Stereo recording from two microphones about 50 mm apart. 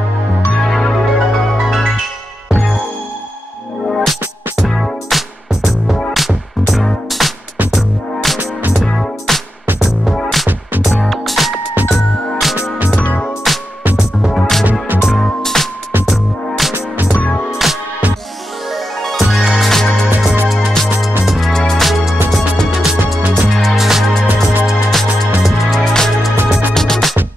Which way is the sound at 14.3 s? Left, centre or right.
Centre.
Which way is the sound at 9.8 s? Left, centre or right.
Centre.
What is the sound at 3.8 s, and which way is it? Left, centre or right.
Music, centre.